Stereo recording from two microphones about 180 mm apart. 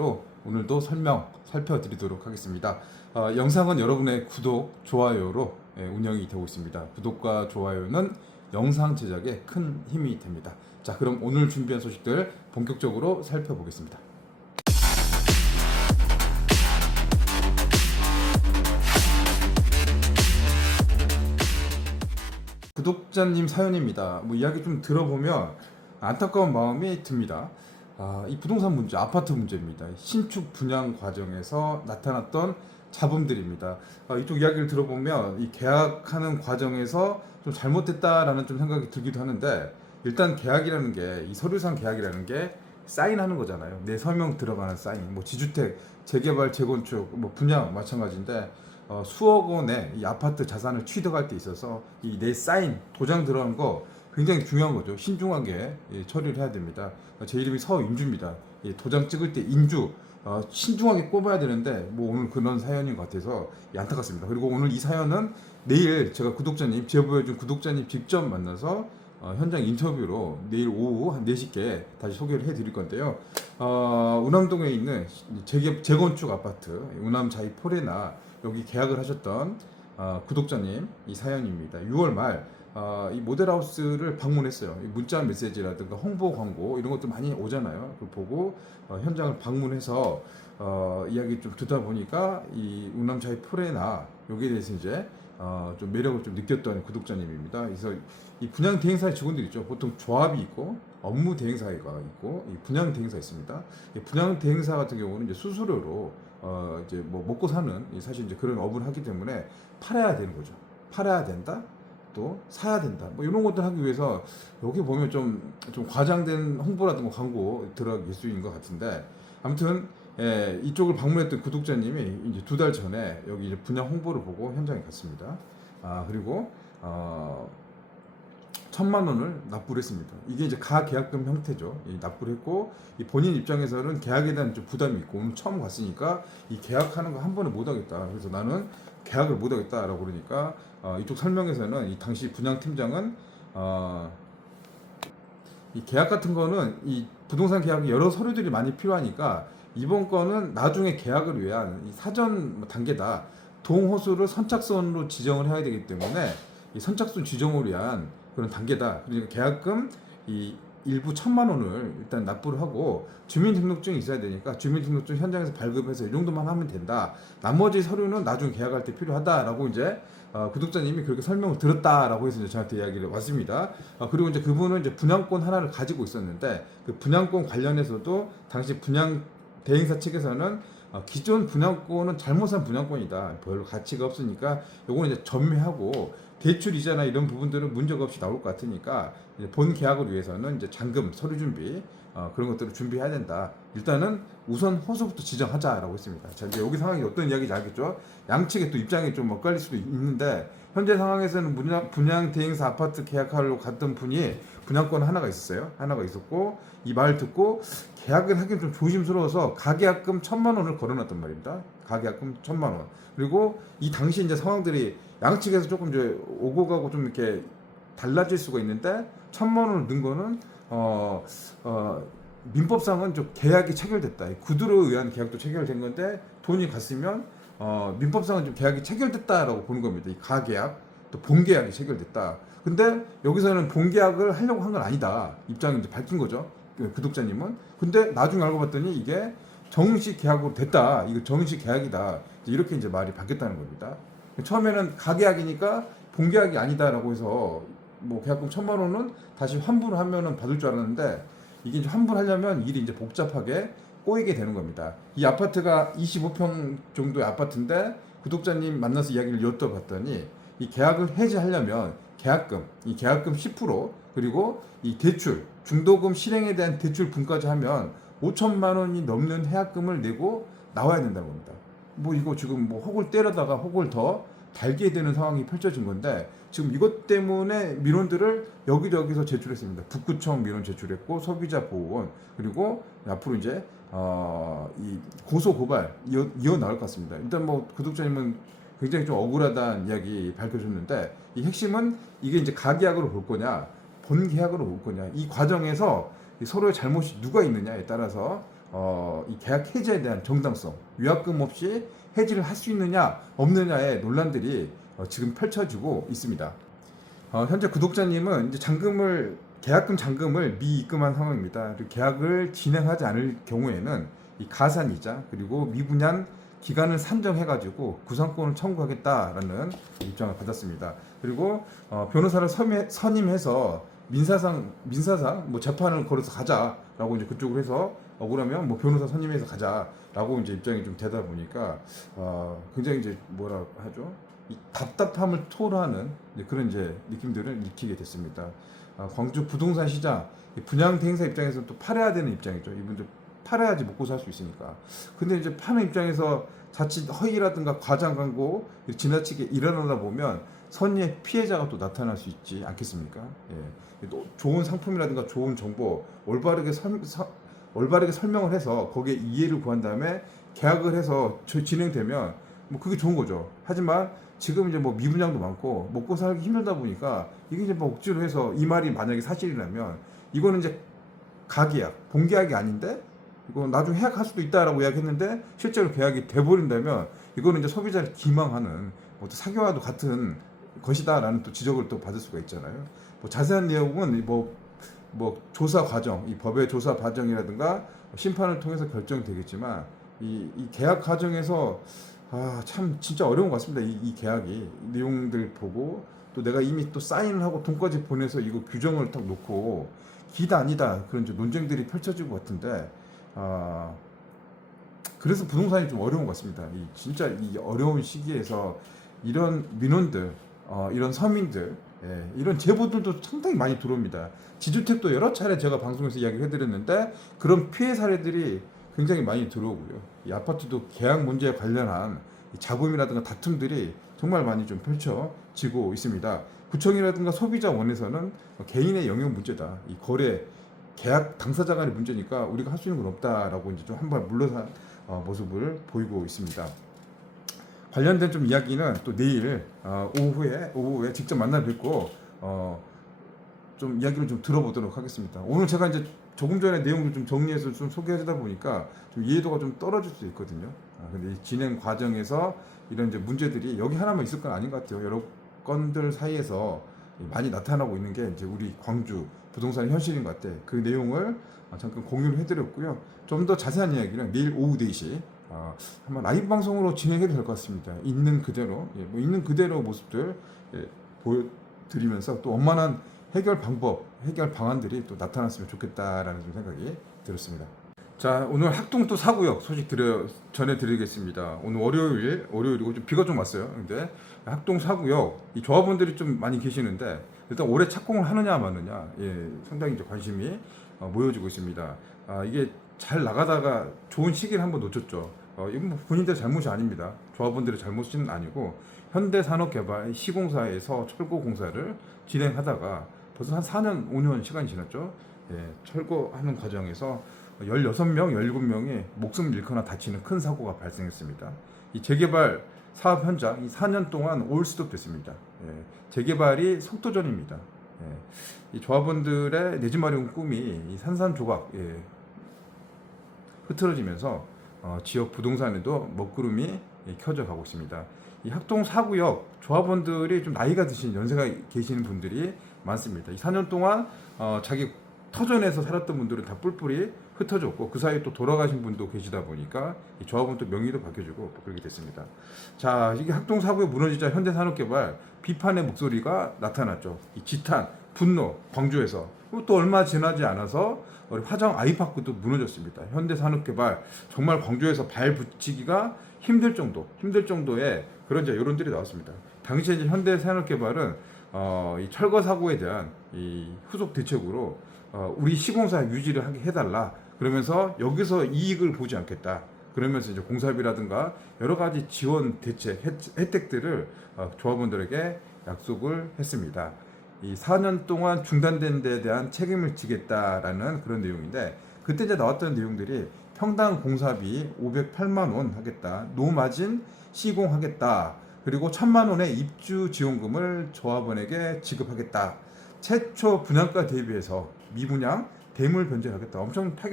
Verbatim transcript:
오늘도 설명 살펴드리도록 하겠습니다. 어, 영상은 여러분의 구독, 좋아요로 예, 운영이 되고 있습니다. 구독과 좋아요는 영상 제작에 큰 힘이 됩니다. 자, 그럼 오늘 준비한 소식들 본격적으로 살펴보겠습니다. 구독자님 사연입니다. 뭐 이야기 좀 들어보면 안타까운 마음이 듭니다. 아, 이 부동산 문제, 아파트 문제입니다. 신축 분양 과정에서 나타났던 잡음들입니다. 아, 이쪽 이야기를 들어보면 이 계약하는 과정에서 좀 잘못됐다라는 좀 생각이 들기도 하는데, 일단 계약이라는 게, 이 서류상 계약이라는 게 사인하는 거잖아요. 내 서명 들어가는 사인. 뭐 지주택, 재개발, 재건축, 뭐 분양 마찬가지인데 어, 수억 원의 이 아파트 자산을 취득할 때 있어서 이 내 사인, 도장 들어간 거 굉장히 중요한 거죠. 신중하게 예, 처리를 해야 됩니다. 제 이름이 서인주입니다. 예, 도장 찍을 때 인주 어, 신중하게 꼽아야 되는데 뭐 오늘 그런 사연인 것 같아서 예, 안타깝습니다. 그리고 오늘 이 사연은 내일 제가 구독자님, 제보해준 구독자님 직접 만나서 어, 현장 인터뷰로 내일 오후 한 네 시께 다시 소개를 해드릴 건데요. 어, 운암동에 있는 재개, 재건축 아파트 운암 자이 포레나 여기 계약을 하셨던 어, 구독자님 이 사연입니다. 유월 말 어, 이 모델하우스를 방문했어요. 문자 메시지라든가 홍보 광고 이런 것도 많이 오잖아요. 그걸 보고 어, 현장을 방문해서 어, 이야기 좀 듣다 보니까 이 운암 자이 포레나 여기에 대해서 이제 어, 좀 매력을 좀 느꼈던 구독자님입니다. 그래서 이 분양 대행사의 직원들이 있죠. 보통 조합이 있고 업무 대행사가 있고 이 분양 대행사 있습니다. 이 분양 대행사 같은 경우는 이제 수수료로 어, 이제 뭐 먹고 사는 사실 이제 그런 업을 하기 때문에 팔아야 되는 거죠. 팔아야 된다. 또 사야 된다. 뭐 이런 것들 하기 위해서 여기 보면 좀, 좀 과장된 홍보라든가 광고 들어갈 수 있는 것 같은데, 아무튼 예, 이쪽을 방문했던 구독자님이 이제 두 달 전에 여기 이제 분양 홍보를 보고 현장에 갔습니다. 아, 그리고 어, 천만 원을 납부를 했습니다. 이게 이제 가계약금 형태죠. 이 납부를 했고, 이 본인 입장에서는 계약에 대한 좀 부담이 있고, 오늘 처음 갔으니까 이 계약하는 거 한 번에 못 하겠다. 그래서 나는 계약을 못 하겠다라고 그러니까 어, 이쪽 설명에서는 이 당시 분양팀장은 어, 이 계약 같은 거는 이 부동산 계약이 여러 서류들이 많이 필요하니까 이번 거는 나중에 계약을 위한 이 사전 단계다. 동호수를 선착순으로 지정을 해야 되기 때문에 이 선착순 지정을 위한 그런 단계다. 그러니까 계약금 이 일부 천만 원을 일단 납부를 하고 주민등록증이 있어야 되니까 주민등록증 현장에서 발급해서 이 정도만 하면 된다. 나머지 서류는 나중에 계약할 때 필요하다라고 이제 어, 구독자님이 그렇게 설명을 들었다라고 해서 이제 저한테 이야기를 왔습니다. 어, 그리고 이제 그분은 이제 분양권 하나를 가지고 있었는데 그 분양권 관련해서도 당시 분양 대행사 측에서는 어, 기존 분양권은 잘못한 분양권이다. 별로 가치가 없으니까 요거는 이제 전매하고 대출 이자나 이런 부분들은 문제가 없이 나올 것 같으니까 이제 본 계약을 위해서는 이제 잔금, 서류 준비 어, 그런 것들을 준비해야 된다. 일단은 우선 호소부터 지정하자라고 했습니다. 자, 이제 여기 상황이 어떤 이야기인지 알겠죠? 양측의 또 입장이 좀 엇갈릴 수도 있는데 현재 상황에서는 분양, 분양 대행사 아파트 계약하러 갔던 분이 분양권 하나가 있었어요. 하나가 있었고 이 말 듣고 계약을 하기는 좀 조심스러워서 가계약금 천만 원을 걸어놨단 말입니다. 가계약금 천만 원. 그리고 이 당시 이제 상황들이 양측에서 조금 이제 오고 가고 좀 이렇게 달라질 수가 있는데 천만 원을 넣은 거는 어, 어, 민법상은 좀 계약이 체결됐다. 구두로 의한 계약도 체결된 건데 돈이 갔으면 어, 민법상은 좀 계약이 체결됐다라고 보는 겁니다. 이 가계약 또 본계약이 체결됐다. 근데 여기서는 본계약을 하려고 한 건 아니다. 입장이 이제 밝힌 거죠. 구독자님은. 근데 나중에 알고 봤더니 이게 정식 계약으로 됐다. 이거 정식 계약이다. 이렇게 이제 말이 바뀌었다는 겁니다. 처음에는 가계약이니까 본계약이 아니다라고 해서 뭐 계약금 천만 원은 다시 환불을 하면은 받을 줄 알았는데 이게 이제 환불하려면 일이 이제 복잡하게 꼬이게 되는 겁니다. 이 아파트가 이십오 평 정도의 아파트인데 구독자님 만나서 이야기를 여쭤봤더니 이 계약을 해지하려면 계약금, 이 계약금 십 퍼센트 그리고 이 대출, 중도금 실행에 대한 대출 분까지 하면 오천만 원이 넘는 해약금을 내고 나와야 된다고 합니다. 뭐 이거 지금 뭐 혹을 때려다가 혹을 더 달게 되는 상황이 펼쳐진 건데 지금 이것 때문에 민원들을 여기저기서 제출했습니다. 북구청 민원 제출했고 소비자 보호원 그리고 앞으로 이제 어, 이 고소 고발 이어, 이어 나올 것 같습니다. 일단 뭐 구독자님은 굉장히 좀 억울하다는 이야기 밝혀줬는데 이 핵심은 이게 이제 가계약으로 볼 거냐 본 계약으로 볼 거냐 이 과정에서 서로의 잘못이 누가 있느냐에 따라서 어, 이 계약 해지에 대한 정당성 위약금 없이 해지를 할 수 있느냐 없느냐의 논란들이 어, 지금 펼쳐지고 있습니다. 어, 현재 구독자님은 이제 잔금을 계약금 잔금을 미입금한 상황입니다. 계약을 진행하지 않을 경우에는 이 가산이자 그리고 미분양 기간을 산정해가지고 구상권을 청구하겠다라는 입장을 받았습니다. 그리고 어, 변호사를 선임해서 민사상 민사상 뭐 재판을 걸어서 가자라고 이제 그쪽으로 해서 억울하면 뭐 변호사 선임해서 가자라고 이제 입장이 좀 되다 보니까 어, 굉장히 이제 뭐라 하죠? 이 답답함을 토로하는 그런 이제 느낌들을 느끼게 됐습니다. 어, 광주 부동산 시장 분양 대행사 입장에서 또 팔아야 되는 입장이죠. 이분들 팔아야지 먹고 살 수 있으니까. 근데 이제 파는 입장에서 자칫 허위라든가 과장 광고 지나치게 일어나다 보면 선의의 피해자가 또 나타날 수 있지 않겠습니까? 예. 또 좋은 상품이라든가 좋은 정보 올바르게 설, 사, 올바르게 설명을 해서 거기에 이해를 구한 다음에 계약을 해서 진행되면 뭐 그게 좋은 거죠. 하지만 지금 이제 뭐 미분양도 많고 먹고 살기 힘들다 보니까 이게 이제 뭐 억지로 해서 이 말이 만약에 사실이라면 이거는 이제 가계약, 본계약이 아닌데 이거 나중에 해약할 수도 있다라고 이야기했는데 실제로 계약이 돼버린다면 이거는 이제 소비자를 기망하는 뭐 사기와도 같은 것이다라는 또 지적을 또 받을 수가 있잖아요. 뭐 자세한 내용은 뭐, 뭐 조사 과정, 이 법의 조사 과정이라든가 심판을 통해서 결정되겠지만 이, 이 계약 과정에서 아, 참 진짜 어려운 것 같습니다. 이, 이 계약이 내용들 보고 또 내가 이미 또 사인을 하고 돈까지 보내서 이거 규정을 딱 놓고 기다 아니다 그런 이제 논쟁들이 펼쳐질 것 같은데. 아, 그래서 부동산이 좀 어려운 것 같습니다. 이 진짜 이 어려운 시기에서 이런 민원들, 어, 이런 서민들, 예, 이런 제보들도 상당히 많이 들어옵니다. 지주택도 여러 차례 제가 방송에서 이야기를 해드렸는데 그런 피해 사례들이 굉장히 많이 들어오고요. 이 아파트도 계약 문제에 관련한 잡음이라든가 다툼들이 정말 많이 좀 펼쳐지고 있습니다. 구청이라든가 소비자원에서는 개인의 영역 문제다. 이 거래 계약 당사자 간의 문제니까 우리가 할 수 있는 건 없다라고 이제 좀 한 발 물러선 어, 모습을 보이고 있습니다. 관련된 좀 이야기는 또 내일 어, 오후에 오후에 직접 만나 뵙고 어, 좀 이야기를 좀 들어보도록 하겠습니다. 오늘 제가 이제 조금 전에 내용을 좀 정리해서 좀 소개하다 보니까 좀 이해도가 좀 떨어질 수 있거든요. 아, 근데 이 진행 과정에서 이런 이제 문제들이 여기 하나만 있을 건 아닌 것 같아요. 여러 건들 사이에서 많이 나타나고 있는 게 이제 우리 광주 부동산 현실인 것 같아. 그 내용을 잠깐 공유를 해드렸고요. 좀 더 자세한 이야기는 내일 오후 네 시 어, 한번 라이브 방송으로 진행해도 될 것 같습니다. 있는 그대로, 예, 뭐 있는 그대로 모습들 예, 보여드리면서 또 원만한 해결 방법, 해결 방안들이 또 나타났으면 좋겠다라는 좀 생각이 들었습니다. 자, 오늘 학동도 사구역 소식 드려, 전해드리겠습니다. 오늘 월요일, 월요일이고 좀 비가 좀 왔어요. 근데 학동 사구역 이 조합원들이 좀 많이 계시는데 일단 올해 착공을 하느냐 마느냐, 예, 상당히 이제 관심이 어, 모여지고 있습니다. 아, 이게 잘 나가다가 좋은 시기를 한번 놓쳤죠. 어, 이건 뭐 본인들 잘못이 아닙니다. 조합원들의 잘못은 아니고 현대산업개발 시공사에서 철거공사를 진행하다가 벌써 한 사 년, 오 년 시간이 지났죠. 예, 철거하는 과정에서 열여섯 명, 열일곱 명이 목숨을 잃거나 다치는 큰 사고가 발생했습니다. 이 재개발 사업 현장 이 사 년 동안 올스톱 됐습니다. 예, 재개발이 속도전입니다. 예, 이 조합원들의 내 집 마련 꿈이 이 산산조각 예, 흐트러지면서 어, 지역 부동산에도 먹구름이 예, 켜져 가고 있습니다. 이 학동 사구역 조합원들이 좀 나이가 드신 연세가 계시는 분들이 많습니다. 이 사 년 동안 어, 자기 터전에서 살았던 분들은 다 뿔뿔이 흩어졌고 그 사이에 또 돌아가신 분도 계시다 보니까 이 조합원 또 명의도 바뀌어지고 그렇게 됐습니다. 자, 이게 학동 사구역 무너지자 현대산업개발 비판의 목소리가 나타났죠. 이 지탄, 분노, 광주에서 또 얼마 지나지 않아서 우리 화정 아이파크도 무너졌습니다. 현대산업개발 정말 광주에서 발 붙이기가 힘들 정도, 힘들 정도의 그런 이제 여론들이 나왔습니다. 당시에 이제 현대산업개발은 어, 이 철거 사고에 대한 이 후속 대책으로 어, 우리 시공사 유지를 하게 해달라. 그러면서 여기서 이익을 보지 않겠다. 그러면서 이제 공사비라든가 여러 가지 지원 대책 혜택들을 어, 조합원들에게 약속을 했습니다. 이 사 년 동안 중단된 데에 대한 책임을 지겠다라는 그런 내용인데 그때 이제 나왔던 내용들이 평당 공사비 오백팔만 원 하겠다. 노마진 시공하겠다. 그리고 천만 원의 입주 지원금을 조합원에게 지급하겠다. 최초 분양가 대비해서 미분양 대물 변제하겠다. 엄청 타격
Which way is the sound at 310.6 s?
15° left (ahead or behind).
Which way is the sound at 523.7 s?
10° left (ahead or behind).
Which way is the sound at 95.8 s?
25° left (ahead or behind).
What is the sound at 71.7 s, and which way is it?
Speech, 25° left (ahead or behind).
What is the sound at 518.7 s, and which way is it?
A man's voice, 5° left (ahead or behind).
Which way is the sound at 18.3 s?
Centre (ahead or behind).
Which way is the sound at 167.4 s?
20° left (ahead or behind).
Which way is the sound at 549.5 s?
10° left (ahead or behind).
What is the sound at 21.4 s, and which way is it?
Music, centre (ahead or behind).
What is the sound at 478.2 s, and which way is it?
A man's voice, 10° left (ahead or behind).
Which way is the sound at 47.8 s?
25° left (ahead or behind).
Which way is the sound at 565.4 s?
10° left (ahead or behind).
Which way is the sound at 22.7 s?
20° left (ahead or behind).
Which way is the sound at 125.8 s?
20° left (ahead or behind).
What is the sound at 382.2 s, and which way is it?
A man's voice, 20° left (ahead or behind).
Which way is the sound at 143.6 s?
25° left (ahead or behind).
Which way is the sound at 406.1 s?
20° left (ahead or behind).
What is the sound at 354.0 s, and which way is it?
Speech, 15° left (ahead or behind).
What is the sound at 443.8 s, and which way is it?
A man's voice, 15° left (ahead or behind).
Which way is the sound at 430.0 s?
20° left (ahead or behind).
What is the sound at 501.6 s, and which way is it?
A man's voice, 10° left (ahead or behind).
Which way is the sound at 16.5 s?
Centre (ahead or behind).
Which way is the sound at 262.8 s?
20° left (ahead or behind).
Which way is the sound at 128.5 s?
20° left (ahead or behind).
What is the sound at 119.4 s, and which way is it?
Speech, 25° left (ahead or behind).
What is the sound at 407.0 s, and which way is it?
Speech, 20° left (ahead or behind).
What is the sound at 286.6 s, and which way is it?
Speech, 20° left (ahead or behind).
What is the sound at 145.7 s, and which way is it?
Speech, 20° left (ahead or behind).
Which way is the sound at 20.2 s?
Centre (ahead or behind).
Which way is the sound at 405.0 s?
20° left (ahead or behind).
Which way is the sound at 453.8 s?
25° left (ahead or behind).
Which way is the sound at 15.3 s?
Centre (ahead or behind).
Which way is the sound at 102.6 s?
25° left (ahead or behind).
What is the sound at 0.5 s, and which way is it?
Speech, 25° left (ahead or behind).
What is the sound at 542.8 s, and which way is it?
A man's voice, 5° left (ahead or behind).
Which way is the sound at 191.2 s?
20° left (ahead or behind).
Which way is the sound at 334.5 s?
20° left (ahead or behind).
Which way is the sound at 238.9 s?
20° left (ahead or behind).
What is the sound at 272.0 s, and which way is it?
Speech, 15° left (ahead or behind).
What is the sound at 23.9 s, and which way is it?
A man's voice, 20° left (ahead or behind).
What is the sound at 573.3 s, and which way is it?
A man's voice, 10° left (ahead or behind).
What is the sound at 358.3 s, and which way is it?
A man's voice, 20° left (ahead or behind).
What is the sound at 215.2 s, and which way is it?
Speech, 20° left (ahead or behind).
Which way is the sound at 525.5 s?
10° left (ahead or behind).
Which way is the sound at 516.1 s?
10° left (ahead or behind).